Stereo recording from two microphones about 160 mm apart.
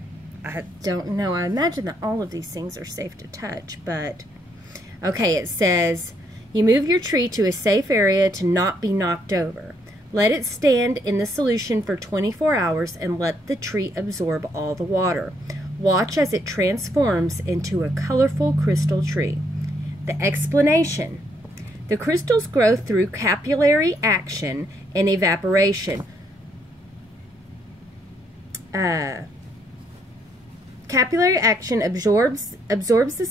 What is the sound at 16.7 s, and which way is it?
A woman's voice, 20° right (ahead or behind).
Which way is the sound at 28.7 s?
20° right (ahead or behind).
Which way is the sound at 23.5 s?
20° right (ahead or behind).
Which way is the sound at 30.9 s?
20° right (ahead or behind).